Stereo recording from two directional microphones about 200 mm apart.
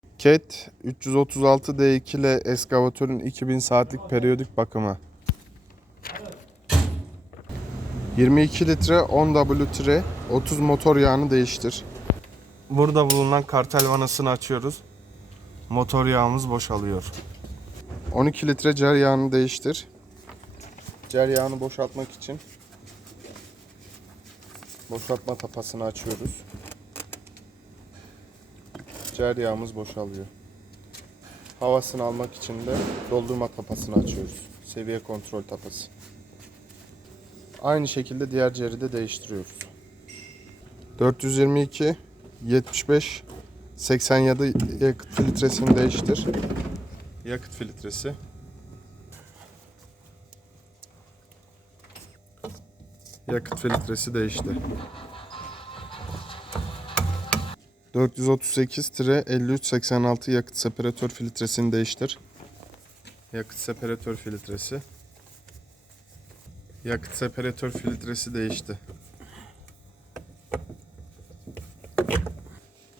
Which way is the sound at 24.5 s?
Centre (ahead or behind).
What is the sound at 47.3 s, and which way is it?
Speech, centre (ahead or behind).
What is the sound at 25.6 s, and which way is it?
Speech, 10° right (ahead or behind).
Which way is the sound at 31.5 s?
5° right (ahead or behind).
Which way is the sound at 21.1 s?
15° right (ahead or behind).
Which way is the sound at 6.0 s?
45° left (ahead or behind).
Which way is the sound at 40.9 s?
Centre (ahead or behind).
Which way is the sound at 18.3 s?
5° left (ahead or behind).